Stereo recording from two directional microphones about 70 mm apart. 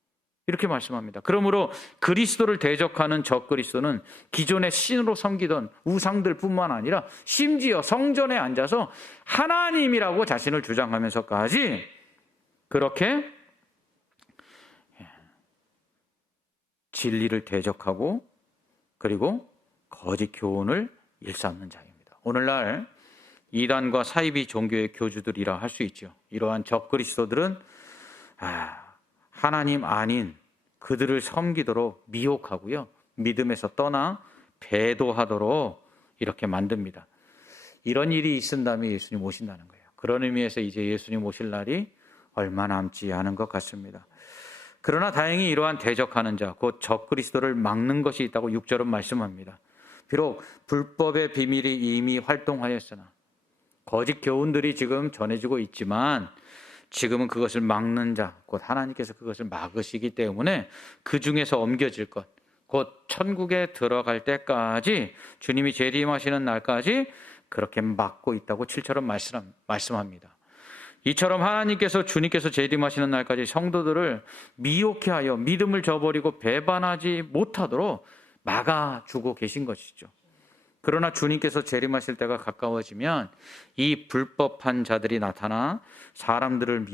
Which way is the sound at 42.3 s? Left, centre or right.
Left.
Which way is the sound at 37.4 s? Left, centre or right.
Left.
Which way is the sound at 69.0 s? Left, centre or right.
Centre.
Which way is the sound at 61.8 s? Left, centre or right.
Centre.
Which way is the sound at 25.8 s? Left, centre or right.
Centre.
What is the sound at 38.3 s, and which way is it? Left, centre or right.
Speech, left.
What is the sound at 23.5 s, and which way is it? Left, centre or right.
Speech, left.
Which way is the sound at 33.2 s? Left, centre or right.
Left.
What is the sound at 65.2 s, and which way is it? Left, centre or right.
A man's voice, left.